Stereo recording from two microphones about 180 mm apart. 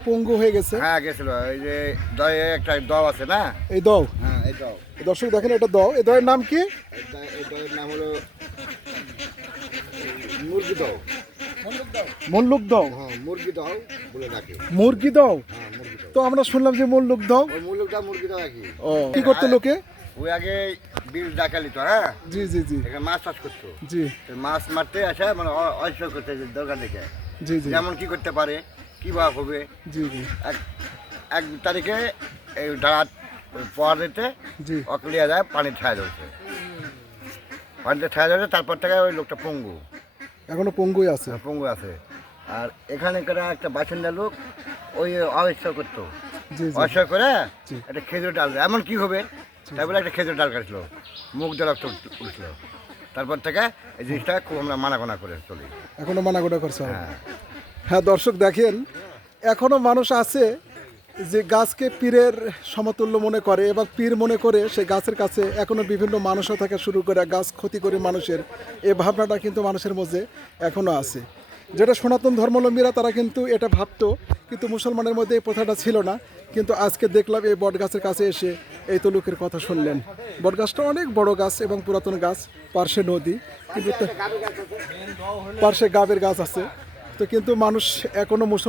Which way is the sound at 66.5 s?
Centre (ahead or behind).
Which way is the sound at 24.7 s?
10° right (ahead or behind).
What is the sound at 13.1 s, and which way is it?
Speech, 35° left (ahead or behind).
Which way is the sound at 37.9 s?
15° right (ahead or behind).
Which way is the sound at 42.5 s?
15° right (ahead or behind).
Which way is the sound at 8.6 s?
35° left (ahead or behind).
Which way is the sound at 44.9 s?
20° right (ahead or behind).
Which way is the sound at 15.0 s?
5° right (ahead or behind).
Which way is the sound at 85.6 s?
10° right (ahead or behind).